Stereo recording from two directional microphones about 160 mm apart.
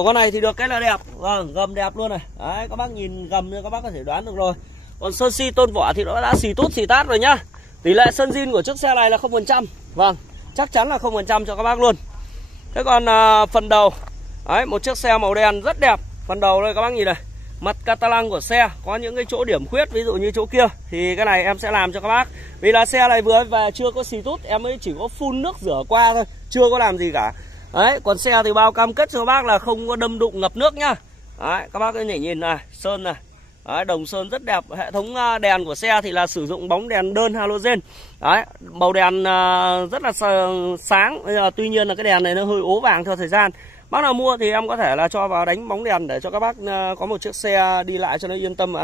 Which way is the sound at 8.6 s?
40° right (ahead or behind).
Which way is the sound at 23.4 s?
35° right (ahead or behind).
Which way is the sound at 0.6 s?
Centre (ahead or behind).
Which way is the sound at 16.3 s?
15° right (ahead or behind).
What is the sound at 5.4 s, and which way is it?
Speech, 10° right (ahead or behind).